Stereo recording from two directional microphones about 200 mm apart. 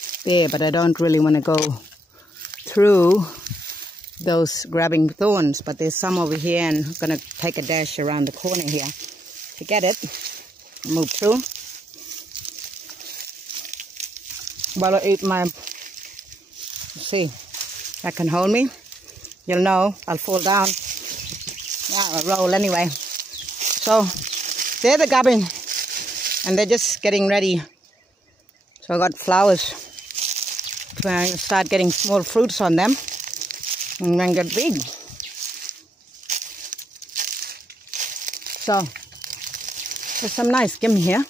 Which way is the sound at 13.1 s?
45° right (ahead or behind).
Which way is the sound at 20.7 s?
35° right (ahead or behind).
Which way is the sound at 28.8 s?
10° left (ahead or behind).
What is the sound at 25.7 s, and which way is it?
Crumpling, 45° right (ahead or behind).